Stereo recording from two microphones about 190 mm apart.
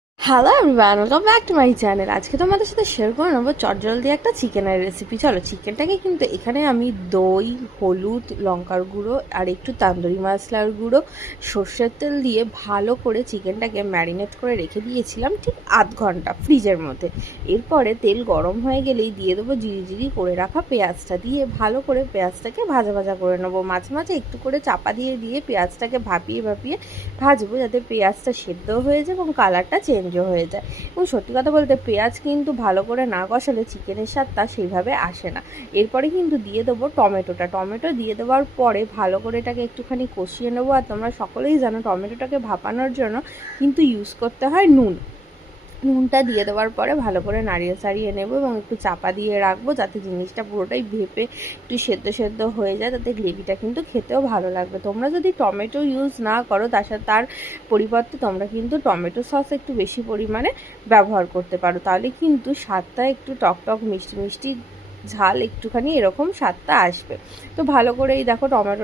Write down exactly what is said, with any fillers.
Hello everyone, welcome back to my channel. আজকে তোমাদের সাথে শেয়ার করে নেবো চটজলদি একটা চিকেনের রেসিপি। চলো, চিকেনটাকে কিন্তু এখানে আমি দই, হলুদ, লঙ্কার গুঁড়ো আর একটু তান্দুরি মশলার গুঁড়ো, সর্ষের তেল দিয়ে ভালো করে চিকেনটাকে ম্যারিনেট করে রেখে দিয়েছিলাম ঠিক আধ ঘন্টা ফ্রিজের মধ্যে। এরপরে তেল গরম হয়ে গেলেই দিয়ে দেবো জিরি জিরি করে রাখা পেঁয়াজটা, দিয়ে ভালো করে পেঁয়াজটাকে ভাজা ভাজা করে নেবো। মাঝে মাঝে একটু করে চাপা দিয়ে দিয়ে পেঁয়াজটাকে ভাপিয়ে ভাপিয়ে ভাজবো, যাতে পেঁয়াজটা সেদ্ধ হয়ে যায় এবং কালারটা চেঞ্জ হয়ে যায়। এবং সত্যি কথা বলতে পেঁয়াজ কিন্তু ভালো করে না কষালে চিকেনের স্বাদটা সেইভাবে আসে না। এরপরে কিন্তু দিয়ে দেবো টমেটোটা। টমেটো দিয়ে দেওয়ার পরে ভালো করে এটাকে একটুখানি কষিয়ে নেবো। আর তোমরা সকলেই জানো টমেটোটাকে ভাপানোর জন্য কিন্তু ইউজ করতে হয় নুন। নুনটা দিয়ে দেওয়ার পরে ভালো করে নাড়িয়ে চাড়িয়ে নেবো এবং একটু চাপা দিয়ে রাখবো, যাতে জিনিসটা পুরোটাই ভেপে একটু সেদ্ধ সেদ্ধ হয়ে যায়, তাতে গ্রেভিটা কিন্তু খেতেও ভালো লাগবে। তোমরা যদি টমেটো ইউজ না করো, তার সাথে তার পরিবর্তে তোমরা কিন্তু টমেটো সস একটু বেশি পরিমাণে ব্যবহার করতে পারো, তাহলে কিন্তু স্বাদটা একটু টকটক মিষ্টি মিষ্টি ঝাল একটুখানি এরকম স্বাদটা আসবে। তো ভালো করে এই দেখো টমেটো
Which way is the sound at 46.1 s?
15° right (ahead or behind).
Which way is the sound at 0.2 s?
20° right (ahead or behind).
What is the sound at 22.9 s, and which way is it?
A woman's voice, 15° right (ahead or behind).